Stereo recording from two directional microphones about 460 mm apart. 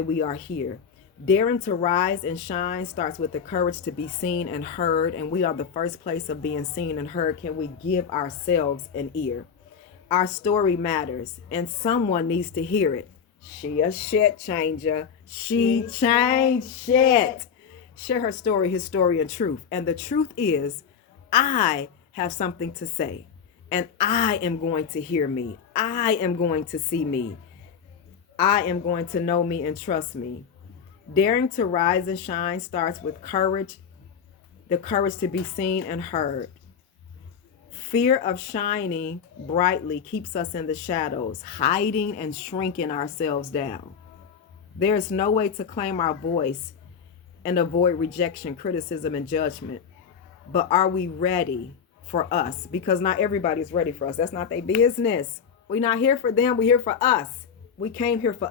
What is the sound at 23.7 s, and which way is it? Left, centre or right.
A woman's voice, centre.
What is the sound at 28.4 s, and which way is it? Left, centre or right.
Speech, centre.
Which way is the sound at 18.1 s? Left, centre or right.
Centre.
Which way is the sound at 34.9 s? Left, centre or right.
Centre.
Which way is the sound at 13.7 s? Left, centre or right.
Centre.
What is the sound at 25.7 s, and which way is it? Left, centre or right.
Speech, centre.